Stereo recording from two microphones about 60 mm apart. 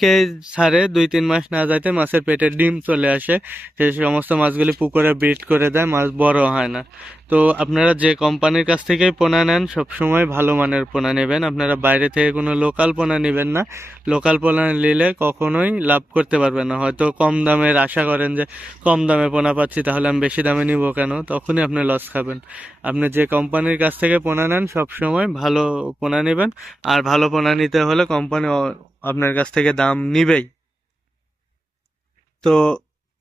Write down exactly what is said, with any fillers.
মাছকে ছাড়ে দুই তিন মাস না যাইতে মাছের পেটে ডিম চলে আসে, সেই সমস্ত মাছগুলি পুকুরে ব্রিড করে দেয়, মাছ বড় হয় না। তো আপনারা যে কোম্পানির কাছ থেকেই পোনা নেন সবসময় ভালো মানের পোনা নেবেন, আপনারা বাইরে থেকে কোনো লোকাল পোনা নেবেন না। লোকাল পোনা নিলে কখনোই লাভ করতে পারবেন না। হয়তো কম দামের আশা করেন যে কম দামে পোনা পাচ্ছি তাহলে আমি বেশি দামে নিব কেন, তখনই আপনি লস খাবেন। আপনি যে কোম্পানির কাছ থেকে পোনা নেন সবসময় ভালো পোনা নেবেন, আর ভালো পোনা নিতে হলে কোম্পানি আপনার কাছ থেকে দাম নিবেই। তো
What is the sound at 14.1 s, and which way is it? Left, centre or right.
Speech, centre.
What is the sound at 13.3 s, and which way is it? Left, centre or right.
Speech, right.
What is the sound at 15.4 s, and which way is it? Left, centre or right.
Speech, right.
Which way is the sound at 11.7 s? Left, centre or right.
Right.